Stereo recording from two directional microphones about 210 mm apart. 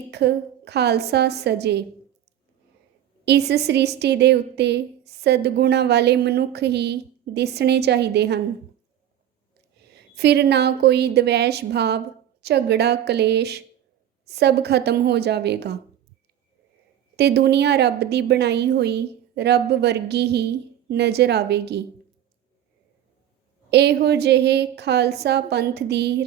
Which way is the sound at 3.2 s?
50° right (ahead or behind).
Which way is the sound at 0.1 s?
50° right (ahead or behind).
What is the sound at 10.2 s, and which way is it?
A woman's voice, 50° right (ahead or behind).